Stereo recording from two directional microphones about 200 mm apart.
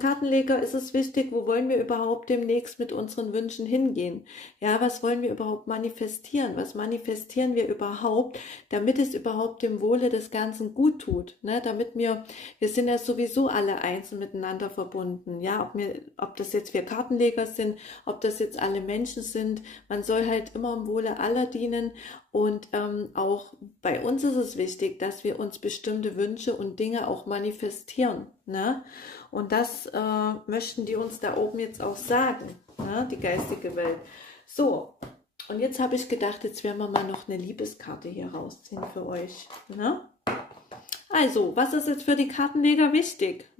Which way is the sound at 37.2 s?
45° left (ahead or behind).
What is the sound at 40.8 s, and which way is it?
Speech, 35° left (ahead or behind).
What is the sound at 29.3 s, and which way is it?
Speech, 50° left (ahead or behind).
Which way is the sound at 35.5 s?
45° left (ahead or behind).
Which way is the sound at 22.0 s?
40° left (ahead or behind).